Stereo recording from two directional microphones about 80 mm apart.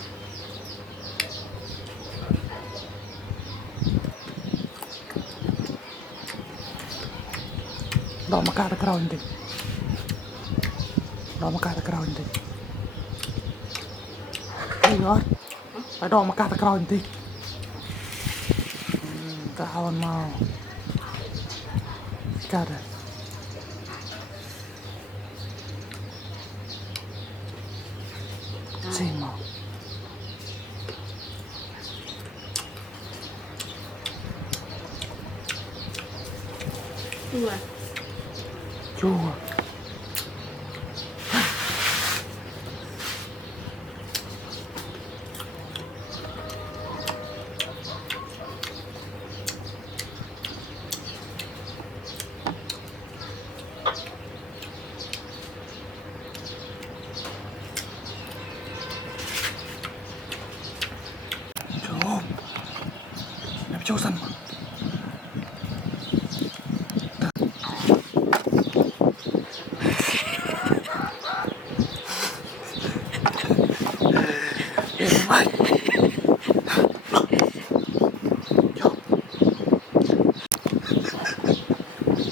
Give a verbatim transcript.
దోమకాడ ground దోమకాడ ground అయ్యో దోమకాడ ground kawan mau sekarang sih mau dua dua Chosan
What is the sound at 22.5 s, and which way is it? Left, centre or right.
Speech, centre.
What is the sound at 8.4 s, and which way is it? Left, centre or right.
Speech, centre.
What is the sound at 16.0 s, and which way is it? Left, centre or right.
Speech, centre.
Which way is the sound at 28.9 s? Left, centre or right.
Centre.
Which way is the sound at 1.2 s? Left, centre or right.
Centre.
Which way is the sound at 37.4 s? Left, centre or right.
Centre.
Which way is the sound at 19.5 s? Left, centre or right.
Centre.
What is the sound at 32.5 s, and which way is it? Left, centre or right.
Tick, centre.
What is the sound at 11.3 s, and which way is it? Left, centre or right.
Speech, centre.